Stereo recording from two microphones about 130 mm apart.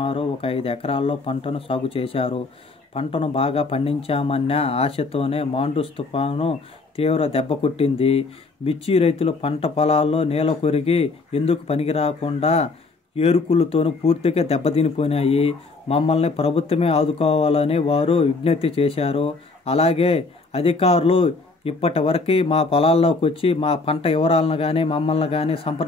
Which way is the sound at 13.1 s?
50° left (ahead or behind).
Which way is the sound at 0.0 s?
45° left (ahead or behind).